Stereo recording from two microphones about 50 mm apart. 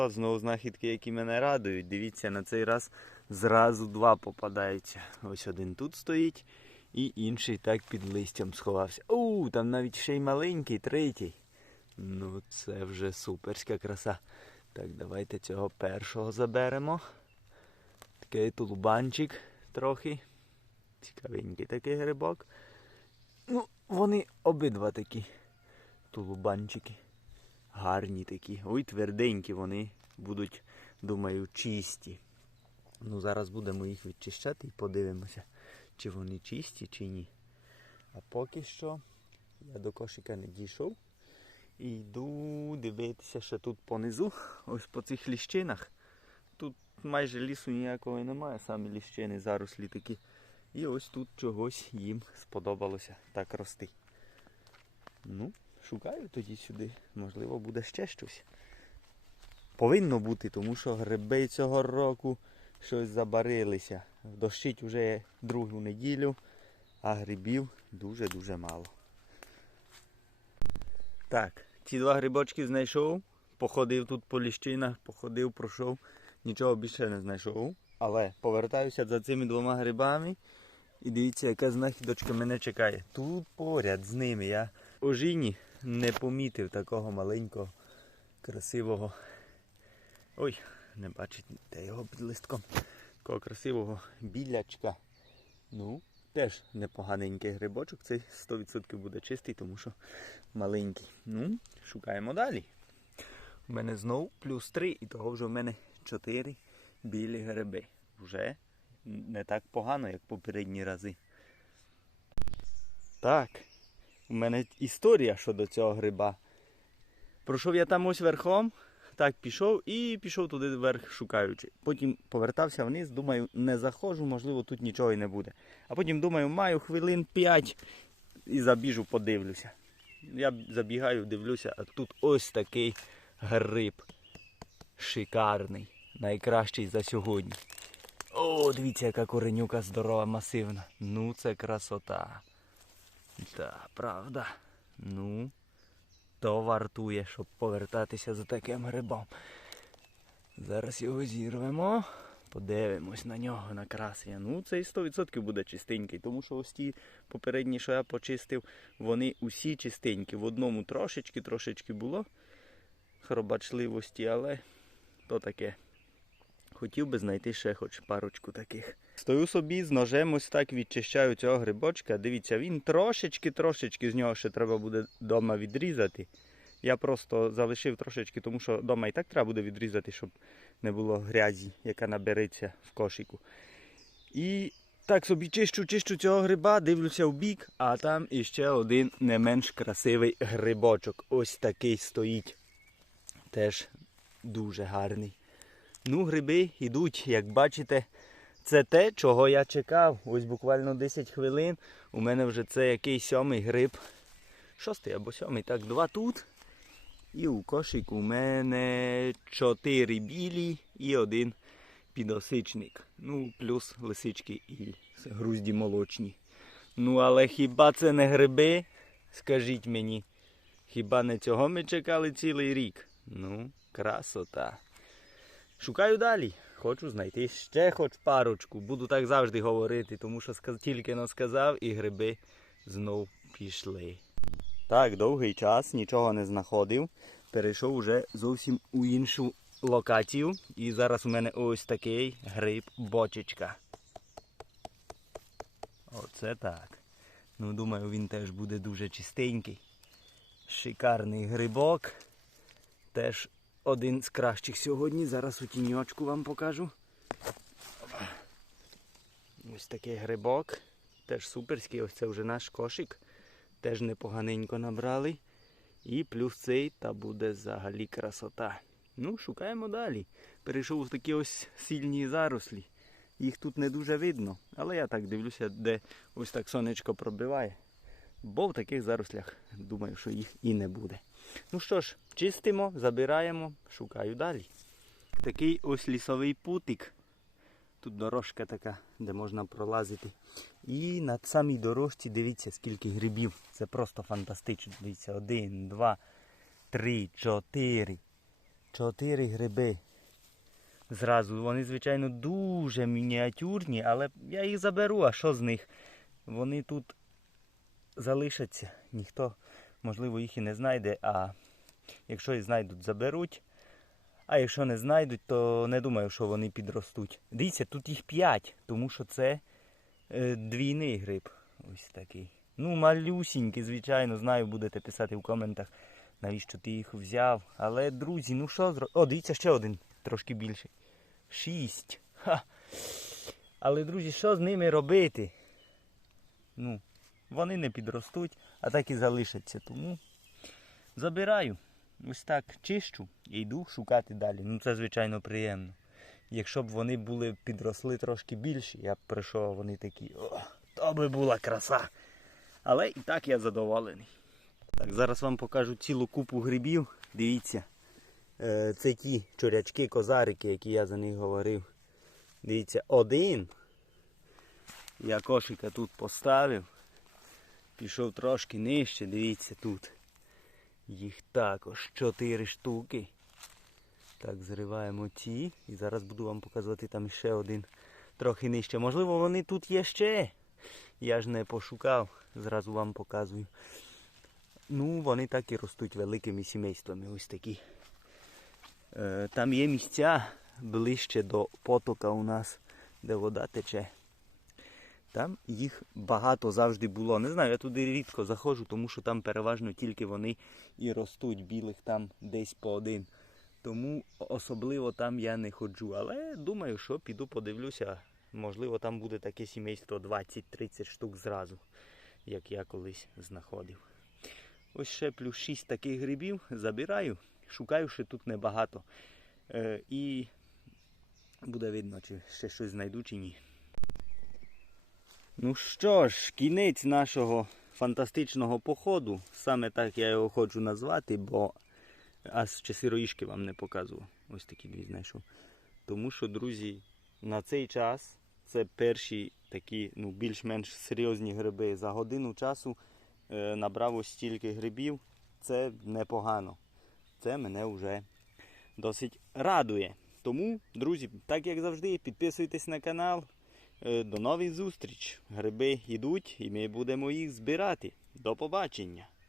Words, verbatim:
Знову знахідки, які мене радують. Дивіться, на цей раз зразу два попадаються. Ось один тут стоїть і інший так під листям сховався. Оу, там навіть ще й маленький, третій. Ну це вже суперська краса. Так, давайте цього першого заберемо. Такий тулубанчик трохи. Цікавенький такий грибок. Ну, вони обидва такі тулубанчики. Гарні такі. Ой, тверденькі вони будуть, думаю, чисті. Ну, зараз будемо їх відчищати і подивимося, чи вони чисті, чи ні. А поки що я до кошика не дійшов. І йду дивитися ще тут понизу, ось по цих ліщинах. Тут майже лісу ніякого немає, самі ліщини, зарослі такі. І ось тут чогось їм сподобалося так рости. Ну, шукаю тоді сюди. Можливо, буде ще щось. Повинно бути, тому що гриби цього року щось забарилися. Дощить вже другу неділю, а грибів дуже-дуже мало. Так, ці два грибочки знайшов. Походив тут по ліщинах, походив, пройшов. Нічого більше не знайшов. Але повертаюся за цими двома грибами. І дивіться, яка знахідочка мене чекає. Тут поряд з ними. Я ожині не помітив такого маленького, красивого. Ой, не бачить, де його під листком. Такого красивого білячка. Ну, теж непоганенький грибочок. Цей сто відсотків буде чистий, тому що маленький. Ну, шукаємо далі. У мене знову плюс три, і того вже в мене чотири білі гриби. Вже не так погано, як попередні рази. Так, у мене історія щодо цього гриба. Пройшов я там ось верхом, так пішов і пішов туди вверх шукаючи. Потім повертався вниз, думаю, не заходжу, можливо тут нічого і не буде. А потім думаю, маю хвилин п'ять і забіжу, подивлюся. Я забігаю, дивлюся, а тут ось такий гриб. Шикарний. Найкращий за сьогодні. О, дивіться, яка коренюка здорова, масивна. Ну, це красота. Та, правда. Ну, то вартує, щоб повертатися за таким грибом. Зараз його зірвемо. Подивимось на нього, на красення. Ну, цей сто відсотків буде чистенький, тому що ось ті попередні, що я почистив, вони усі чистенькі. В одному трошечки, трошечки було хробачливості, але то таке. Хотів би знайти ще хоч парочку таких. Стою собі з ножем, ось так відчищаю цього грибочка. Дивіться, він трошечки-трошечки з нього ще треба буде вдома відрізати. Я просто залишив трошечки, тому що вдома і так треба буде відрізати, щоб не було грязі, яка набереться в кошику. І так собі чищу-чищу цього гриба, дивлюся в бік, а там іще один не менш красивий грибочок. Ось такий стоїть. Теж дуже гарний. Ну, гриби йдуть, як бачите, це те, чого я чекав. Ось буквально десять хвилин. У мене вже це який сьомий гриб. Шостий або сьомий. Так, два тут. І у кошику у мене чотири білі і один підосичник. Ну, плюс лисички і грузді молочні. Ну, але хіба це не гриби? Скажіть мені. Хіба не цього ми чекали цілий рік? Ну, красота. Шукаю далі. Хочу знайти ще хоч парочку. Буду так завжди говорити, тому що тільки но сказав і гриби знов пішли. Так, довгий час нічого не знаходив. Перейшов уже зовсім у іншу локацію. І зараз у мене ось такий гриб-бочечка. Оце так. Ну, думаю, він теж буде дуже чистенький. Шикарний грибок. Теж один з кращих сьогодні. Зараз у тіньочку вам покажу. Ось такий грибок. Теж суперський. Ось це вже наш кошик. Теж непоганенько набрали. І плюс цей, та буде взагалі красота. Ну, шукаємо далі. Перейшов в такі ось сильні зарослі. Їх тут не дуже видно. Але я так дивлюся, де ось так сонечко пробиває. Бо в таких зарослях, думаю, що їх і не буде. Ну що ж, чистимо, забираємо, шукаю далі. Такий ось лісовий путик. Тут дорожка така, де можна пролазити. І на самій дорожці, дивіться, скільки грибів. Це просто фантастично. Дивіться, один, два, три, чотири. Чотири гриби. Зразу. Вони, звичайно, дуже мініатюрні, але я їх заберу, а що з них? Вони тут залишаться. Ніхто, можливо, їх і не знайде, а якщо і знайдуть, заберуть. А якщо не знайдуть, то не думаю, що вони підростуть. Дивіться, тут їх п'ять, тому що це е, двійний гриб. Ось такий. Ну, малюсінький, звичайно, знаю, будете писати в коментах, навіщо ти їх взяв. Але, друзі, ну що зробити? О, дивіться, ще один, трошки більший. Шість. Ха. Але, друзі, що з ними робити? Ну, вони не підростуть, а так і залишаться. Тому забираю. Ось так чищу і йду шукати далі. Ну це, звичайно, приємно. Якщо б вони були, підросли трошки більші, я б прийшов, а вони такі, о, то би була краса. Але і так я задоволений. Так, зараз вам покажу цілу купу грибів. Дивіться, це ті чорячки, козарики, які я за них говорив. Дивіться, один. Я кошика тут поставив. Пішов трошки нижче, дивіться тут. Їх також чотири штуки. Так, зриваємо ці. І зараз буду вам показувати там ще один трохи нижче. Можливо, вони тут є ще. Я ж не пошукав. Зразу вам показую. Ну, вони так і ростуть великими сімействами. Ось такі. Е, там є місця ближче до потока у нас, де вода тече. Там їх багато завжди було. Не знаю, я туди рідко заходжу, тому що там переважно тільки вони і ростуть. Білих там десь по один. Тому особливо там я не ходжу. Але думаю, що піду подивлюся. Можливо, там буде таке сімейство двадцять-тридцять штук зразу, як я колись знаходив. Ось ще плюс шість таких грибів забираю. Шукаю, що тут небагато. Е, і буде видно, чи ще щось знайду, чи ні. Ну що ж, кінець нашого фантастичного походу. Саме так я його хочу назвати, бо аж ще сироїшки вам не показував. Ось такі дві знайшов. Тому що, друзі, на цей час це перші такі, ну, більш-менш серйозні гриби. За годину часу е, набрав ось стільки грибів. Це непогано. Це мене вже досить радує. Тому, друзі, так як завжди, підписуйтесь на канал. До нових зустріч. Гриби йдуть і ми будемо їх збирати. До побачення.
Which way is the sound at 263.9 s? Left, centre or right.
Centre.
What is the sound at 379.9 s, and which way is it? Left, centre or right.
Speech, left.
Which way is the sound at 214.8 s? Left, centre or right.
Right.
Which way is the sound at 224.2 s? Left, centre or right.
Left.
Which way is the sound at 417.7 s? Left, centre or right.
Left.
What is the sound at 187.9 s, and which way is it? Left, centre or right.
Speech, centre.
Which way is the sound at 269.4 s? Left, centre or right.
Right.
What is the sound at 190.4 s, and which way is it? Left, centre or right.
Speech, left.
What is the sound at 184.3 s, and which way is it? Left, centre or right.
Speech, left.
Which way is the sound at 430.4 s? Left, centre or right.
Left.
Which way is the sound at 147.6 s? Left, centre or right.
Left.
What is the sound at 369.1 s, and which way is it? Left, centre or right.
Speech, left.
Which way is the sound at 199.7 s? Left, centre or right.
Right.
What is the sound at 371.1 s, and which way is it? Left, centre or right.
Speech, left.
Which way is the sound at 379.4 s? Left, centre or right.
Left.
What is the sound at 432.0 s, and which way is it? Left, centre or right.
Speech, left.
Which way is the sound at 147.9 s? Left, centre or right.
Centre.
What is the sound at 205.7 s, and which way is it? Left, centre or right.
Speech, centre.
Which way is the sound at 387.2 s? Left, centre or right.
Centre.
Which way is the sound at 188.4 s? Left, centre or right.
Left.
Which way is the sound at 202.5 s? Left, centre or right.
Left.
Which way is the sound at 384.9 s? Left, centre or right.
Left.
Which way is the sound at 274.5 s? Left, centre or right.
Left.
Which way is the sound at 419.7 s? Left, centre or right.
Centre.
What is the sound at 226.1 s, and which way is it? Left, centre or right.
Speech, right.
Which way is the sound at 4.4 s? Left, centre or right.
Left.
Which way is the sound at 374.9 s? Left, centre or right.
Left.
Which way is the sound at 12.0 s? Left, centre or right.
Left.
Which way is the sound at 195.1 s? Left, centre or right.
Left.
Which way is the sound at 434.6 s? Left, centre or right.
Centre.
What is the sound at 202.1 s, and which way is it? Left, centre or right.
Speech, centre.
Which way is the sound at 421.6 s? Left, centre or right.
Left.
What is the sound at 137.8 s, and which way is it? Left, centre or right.
Speech, left.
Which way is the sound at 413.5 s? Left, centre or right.
Centre.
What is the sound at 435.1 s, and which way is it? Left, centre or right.
Speech, left.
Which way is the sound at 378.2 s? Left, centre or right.
Centre.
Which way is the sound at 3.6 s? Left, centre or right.
Left.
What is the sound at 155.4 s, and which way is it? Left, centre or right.
Speech, left.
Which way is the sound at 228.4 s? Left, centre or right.
Right.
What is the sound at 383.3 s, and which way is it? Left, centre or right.
Speech, left.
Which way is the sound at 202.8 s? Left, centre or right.
Centre.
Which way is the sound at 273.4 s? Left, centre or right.
Left.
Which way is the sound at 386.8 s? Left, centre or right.
Left.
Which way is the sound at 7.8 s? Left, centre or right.
Centre.